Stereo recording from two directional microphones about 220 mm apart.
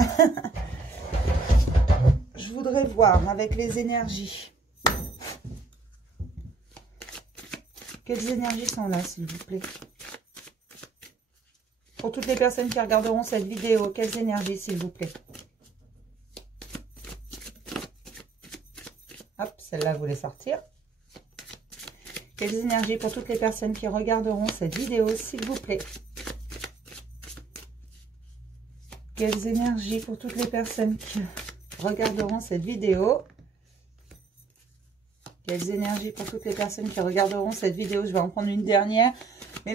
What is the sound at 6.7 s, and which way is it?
Shuffling cards, 5° left (ahead or behind).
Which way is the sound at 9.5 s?
5° left (ahead or behind).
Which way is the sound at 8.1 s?
15° left (ahead or behind).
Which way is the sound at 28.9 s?
5° left (ahead or behind).